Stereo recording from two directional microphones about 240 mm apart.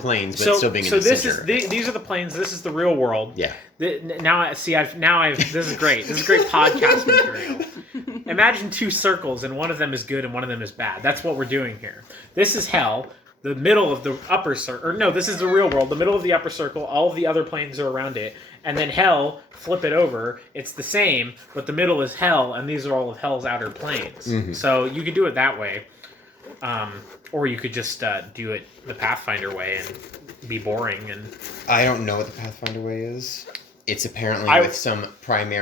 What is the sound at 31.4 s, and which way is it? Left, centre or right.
Speech, left.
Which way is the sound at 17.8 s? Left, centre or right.
Centre.